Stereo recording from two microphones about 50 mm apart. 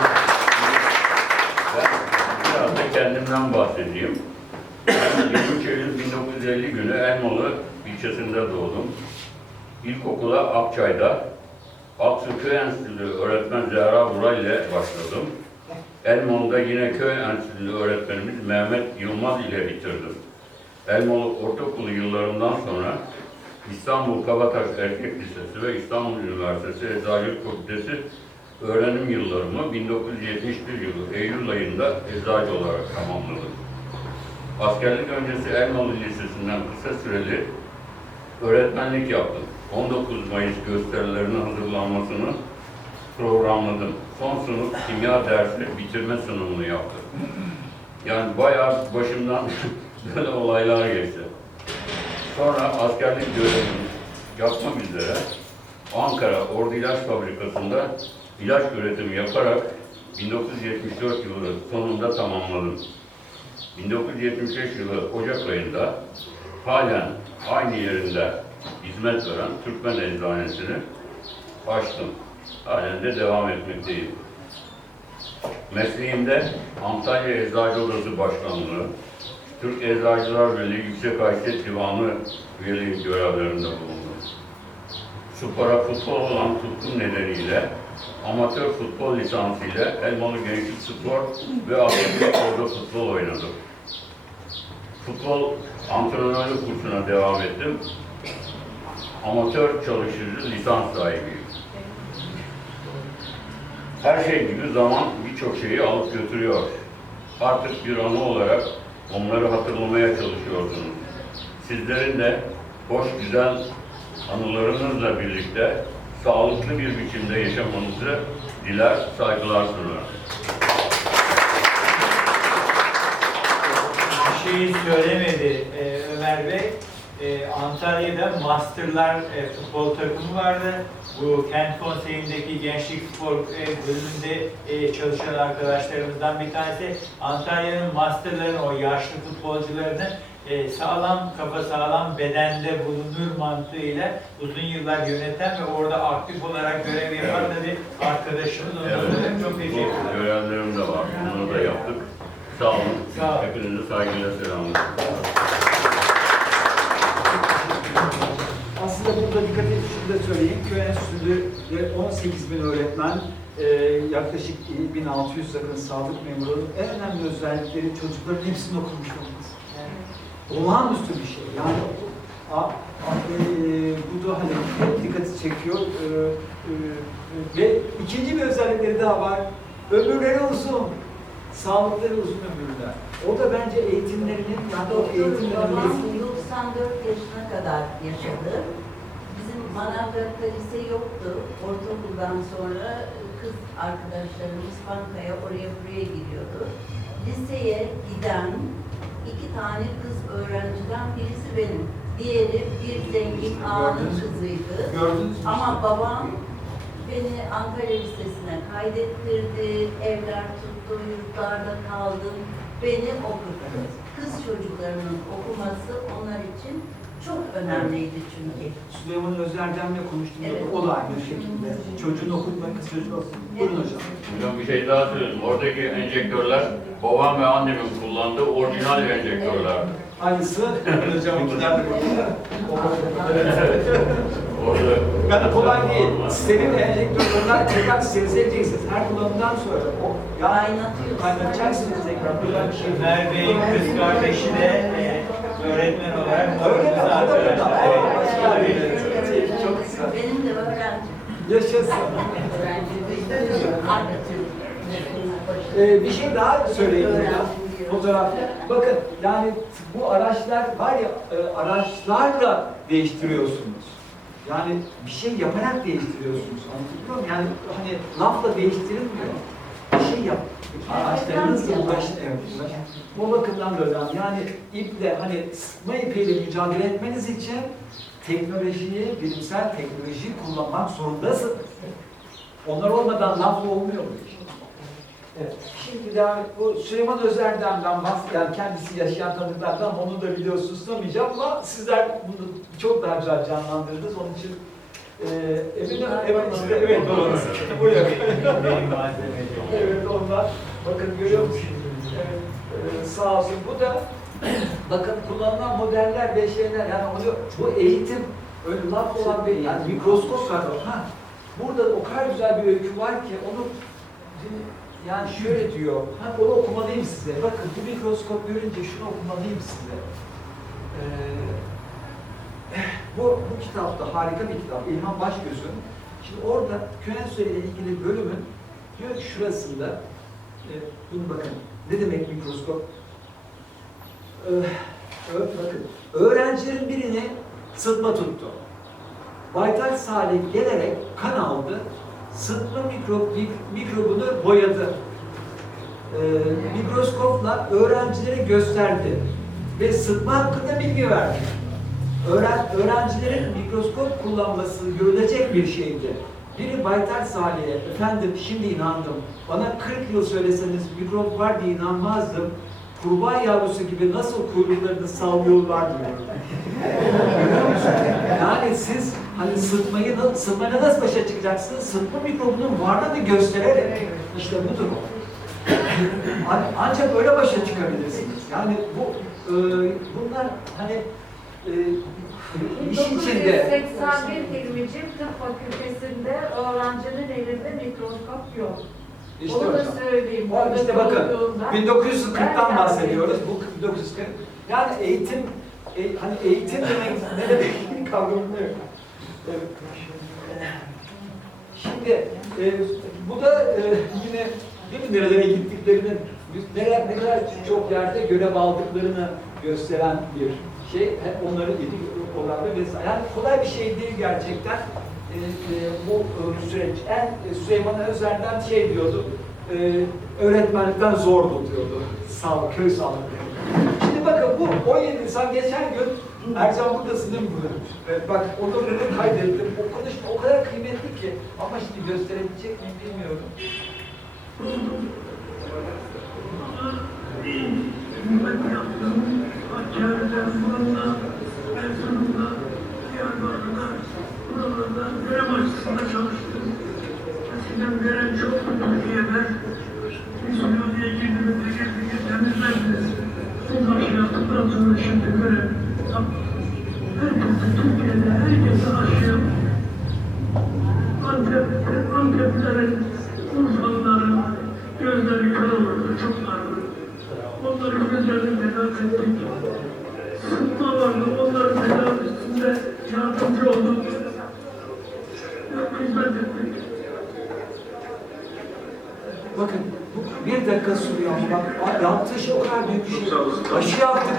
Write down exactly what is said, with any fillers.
Ben biraz da kendimden bahsedeyim. yirmi üç Eylül bin dokuz yüz elli günü Elmalı ilçesinde doğdum. İlkokula Akçay'da Aksu Köy Enstitülü öğretmen Zehra Buray ile başladım. Elmalı'da yine köy enstitülü öğretmenimiz Mehmet Yılmaz ile bitirdim. Elmalı ortaokulu yıllarından sonra İstanbul Kabataş Erkek Lisesi ve İstanbul Üniversitesi Eczacılık Fakültesi öğrenim yıllarımı bin dokuz yüz yetmiş bir yılı Eylül ayında eczacı olarak tamamladım. Askerlik öncesi Elmalı Lisesi'nden kısa süreli öğretmenlik yaptım. on dokuz Mayıs gösterilerinin hazırlanmasını programladım. Son sınıf kimya dersi bitirme sınavını yaptım. Yani bayağı başımdan böyle olaylar geçti. Sonra askerlik görevimi yapmak üzere Ankara Ordu İlaç Fabrikası'nda ilaç üretimi yaparak bin dokuz yüz yetmiş dört yılı sonunda tamamladım. bin dokuz yüz yetmiş beş yılı Ocak ayında halen aynı yerinde hizmet veren Türkmen Eczanesini açtım. Halen de devam etmekteyim. Mesleğimde Antalya Eczacı Odası Başkanlığı, Türk Eczacılar Birliği Yüksek Haysiyet Divanı üyeliği görevlerinde bulundum. Spora futbol olan tutkum nedeniyle amatör futbol lisansı ile Elmalı Gençlik Spor ve Atletik Orada futbol oynadım. Futbol antrenörlük kursuna devam ettim. Amatör çalışıcı lisans sahibiyim. Her şey gibi zaman birçok şeyi alıp götürüyor. Artık bir anı olarak onları hatırlamaya çalışıyorsunuz. Sizlerin de hoş, güzel anılarınızla birlikte sağlıklı bir biçimde yaşamanızı diler, saygılar sunarım. Bir şeyi söylemedi e, Ömer Bey. E, Antalya'da Masterlar e, futbol takımı vardı. Bu Kent Konseyi'ndeki Gençlik Spor e, bölümünde e, çalışan arkadaşlarımızdan bir tanesi. Antalya'nın Masterların, o yaşlı futbolcularını e, sağlam kafa, sağlam bedende bulunur mantığıyla uzun yıllar yöneten ve orada aktif olarak görev yapan da bir arkadaşımız. Ondan evet, çok teşekkürler. Görenlerim de var. Onları da yaptık. Sağ olun. Sağ olun. Hepinize saygıyla selamlar. Aslında burada dikkat edin, şunu da söyleyeyim. Köy Enstitüsü'nde on sekiz bin öğretmen, e, yaklaşık bin altı yüz yakın sağlık memuru. En önemli özellikleri çocukların hepsini okumuş olması. Yani, olağanüstü bir şey. Yani a, a, e, bu da hani hep dikkati çekiyor. E, e, ve ikinci bir özellikleri daha var. Ömürleri uzun. Sağlıkları uzun ömürler. O da bence eğitimlerinin, yani o eğitimlerinin doksan dört yaşına kadar yaşadı. Bizim Manavgat'ta lise yoktu. Ortaokuldan sonra kız arkadaşlarımız bankaya oraya buraya gidiyordu. Liseye giden iki tane kız öğrenciden birisi benim. Diğeri bir zengin ağanın kızıydı. Ama babam beni Ankara Lisesi'ne kaydettirdi, evler tuttu, yurtlarda kaldım. Beni okudu. Kız çocuklarının okuması onlar için çok önemliydi çünkü. Süleyman Özer'denle konuştuğumda evet. O da aynı şekilde. Çocuğunu okutmak, kız çocuğunu okutmak. Buyurun hocam. Hocam bir şey daha söyleyeyim. Oradaki enjektörler babam ve annemin kullandığı orijinal enjektörler. Aynısı. Hocam ikiler de orada. Ben kolay değil. Steril enjektörler tekrar sterilizeleyeceksiniz. Her kullanımdan sonra o kaynatacaksınız tekrar. Ömer Bey'in kız kardeşi de e, öğretmen olarak sorumlusu arkadaşlar. Çok güzel. Benim de öğrencim. Yaşasın. Öğrencim. Ee, bir şey daha söyleyeyim burada. Fotoğraf. Bakın yani bu araçlar var ya, araçlarla değiştiriyorsunuz. Yani bir şey yaparak değiştiriyorsunuz. Anlatabiliyor muyum? Yani hani lafla değiştirilmiyor. Bir şey yap. Araçlarınızla uğraşın. Evet, uğraşın. O bakımdan böyle. Yani iple hani sıkma ipiyle mücadele etmeniz için teknolojiyi, bilimsel teknolojiyi kullanmak zorundasınız. Onlar olmadan lafla olmuyor bu iş. Evet. Şimdi devam et. Bu Süleyman Özer'den ben bahsediyorum. Yani kendisi yaşayan tanıklardan, onu da biliyorsunuz tutamayacağım ama sizler bunu çok daha güzel canlandırdınız. Onun için e, Emin Hanım, işte, evet doğru. Buyurun. Evet onlar. Bakın görüyor musunuz? Evet, e, sağ olsun. Bu da bakın kullanılan modeller ve şeyler. Yani onu, bu eğitim öyle laf olan bir yani mikroskop var. Ha, burada o kadar güzel bir öykü var ki onu yani şöyle diyor, ha, onu okumalıyım size. Bakın bu mikroskop görünce şunu okumalıyım size. Ee, bu, bu kitapta harika bir kitap, İlhan Başgöz'ün. Şimdi orada Könensoy ile ilgili bölümün diyor ki şurasında, e, bunu bakın, ne demek mikroskop? Ee, bakın, öğrencilerin birini sıtma tuttu. Baytar hale gelerek kan aldı. Sıtma mikro, mikrobunu boyadı. Ee, mikroskopla öğrencilere gösterdi. Ve sıtma hakkında bilgi verdi. Öğren, öğrencilerin mikroskop kullanması görülecek bir şeydi. Biri Baytar Salih'e, efendim şimdi inandım, bana kırk yıl söyleseniz mikrop var diye inanmazdım. Kurbağa yavrusu gibi nasıl kuyruklarını sallıyorlar diyor. Yani siz hani sıtmayı, sıtmayla nasıl başa çıkacaksınız? Sıtma mikrobunun varlığını göstererek. İşte budur o. Ancak öyle başa çıkabilirsiniz. Yani bu e, bunlar hani e, iş içinde. bin dokuz yüz seksen bir Hilmicim Tıp Fakültesi'nde öğrencinin elinde mikroskop yok. İşte onu da söyleyeyim. O, işte bakın, bin dokuz yüz kırk'tan bahsediyoruz. Bu bin dokuz yüz kırk. Yani eğitim, e, hani eğitim demek ne demek kavramını yok. Evet. Şimdi e, bu da e, yine değil mi, nerelere gittiklerinin, neler, ne kadar çok yerde görev aldıklarını gösteren bir şey. Hep onları yedik oralarda vesaire. Yani kolay bir şey değil gerçekten. E, e, bu e, süreç. En e, Süleyman Özer'den şey diyordu, e, öğretmenlikten zordu diyordu. Sağlık, köy sağlığı. Şimdi bakın bu on yedi Nisan geçen gün Ercan buradasın değil mi burada? Evet, bak onu böyle kaydettim. O konuşma o kadar kıymetli ki ama şimdi gösterebilecek miyim bilmiyorum. Görev açısında çalıştım. Eskiden görev çok Türkiye'de. İsmiyo'ya girdiğimde girdiğimde temizlerdiniz. Bu başı yaptıktan sonra şimdi görev. Herkese, Türkiye'de herkese aşığım. Antep'te, Antep'lerin, Urfalıların gözleri kör olurdu, çok vardı. Onların gözlerini tedavi ettik. Sıtma vardı, onların tedavisinde yardımcı olduk. Hizmet ettik. Bakın, bir dakika sürüyor ama bak, yaptığı şey o kadar büyük bir şey. Aşı yaptık.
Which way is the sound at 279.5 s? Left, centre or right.
Centre.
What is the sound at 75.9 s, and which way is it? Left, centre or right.
A man's voice, centre.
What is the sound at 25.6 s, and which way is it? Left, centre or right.
A man's voice, centre.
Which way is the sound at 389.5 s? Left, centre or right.
Centre.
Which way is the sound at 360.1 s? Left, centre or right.
Centre.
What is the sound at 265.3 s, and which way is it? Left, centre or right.
Speech, centre.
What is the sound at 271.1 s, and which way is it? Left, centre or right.
A woman's voice, right.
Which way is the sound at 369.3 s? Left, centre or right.
Centre.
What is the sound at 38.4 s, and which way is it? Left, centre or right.
A man's voice, centre.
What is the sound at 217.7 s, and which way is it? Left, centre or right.
A man's voice, centre.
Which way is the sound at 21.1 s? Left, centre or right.
Centre.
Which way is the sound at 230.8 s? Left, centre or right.
Centre.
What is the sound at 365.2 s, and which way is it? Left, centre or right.
A man's voice, centre.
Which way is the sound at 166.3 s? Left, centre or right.
Left.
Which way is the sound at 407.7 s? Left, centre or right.
Centre.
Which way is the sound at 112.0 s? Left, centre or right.
Centre.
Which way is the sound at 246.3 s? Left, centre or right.
Centre.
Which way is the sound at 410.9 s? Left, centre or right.
Centre.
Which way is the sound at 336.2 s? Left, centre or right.
Centre.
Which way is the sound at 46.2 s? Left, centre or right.
Centre.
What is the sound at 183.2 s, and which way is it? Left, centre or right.
Speech, centre.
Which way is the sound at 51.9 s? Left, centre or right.
Centre.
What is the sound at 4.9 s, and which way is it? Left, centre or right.
Cough, centre.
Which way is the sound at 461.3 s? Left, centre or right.
Centre.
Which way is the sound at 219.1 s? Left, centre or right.
Centre.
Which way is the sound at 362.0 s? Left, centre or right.
Centre.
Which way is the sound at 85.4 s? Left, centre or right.
Centre.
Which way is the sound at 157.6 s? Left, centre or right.
Centre.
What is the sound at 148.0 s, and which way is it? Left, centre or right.
A man's voice, centre.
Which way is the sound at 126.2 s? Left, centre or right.
Centre.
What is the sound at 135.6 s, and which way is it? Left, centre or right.
A man's voice, centre.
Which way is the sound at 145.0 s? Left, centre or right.
Left.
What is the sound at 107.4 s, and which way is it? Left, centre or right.
A man's voice, centre.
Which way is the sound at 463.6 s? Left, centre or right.
Centre.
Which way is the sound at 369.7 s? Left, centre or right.
Centre.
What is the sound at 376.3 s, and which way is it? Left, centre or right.
A man's voice, centre.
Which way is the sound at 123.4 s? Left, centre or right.
Centre.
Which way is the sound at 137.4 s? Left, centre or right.
Centre.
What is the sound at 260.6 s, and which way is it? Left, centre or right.
Speech, centre.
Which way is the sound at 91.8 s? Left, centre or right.
Right.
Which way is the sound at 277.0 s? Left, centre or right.
Centre.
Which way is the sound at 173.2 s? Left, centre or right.
Centre.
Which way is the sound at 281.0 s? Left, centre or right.
Centre.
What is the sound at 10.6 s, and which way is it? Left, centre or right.
A man's voice, centre.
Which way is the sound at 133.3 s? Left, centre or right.
Centre.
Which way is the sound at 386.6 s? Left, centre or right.
Centre.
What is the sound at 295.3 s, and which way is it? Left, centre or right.
A man's voice, centre.